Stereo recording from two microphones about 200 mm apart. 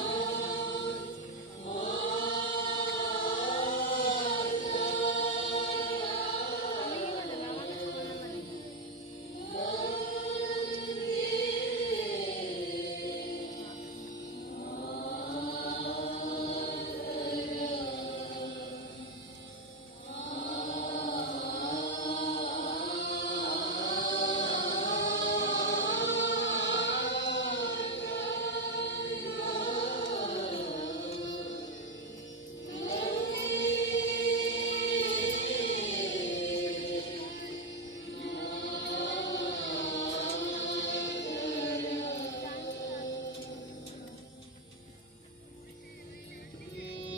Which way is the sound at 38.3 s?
60° left (ahead or behind).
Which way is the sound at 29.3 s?
65° left (ahead or behind).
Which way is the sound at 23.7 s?
65° left (ahead or behind).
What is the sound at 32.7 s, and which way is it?
Choir, 70° left (ahead or behind).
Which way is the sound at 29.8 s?
65° left (ahead or behind).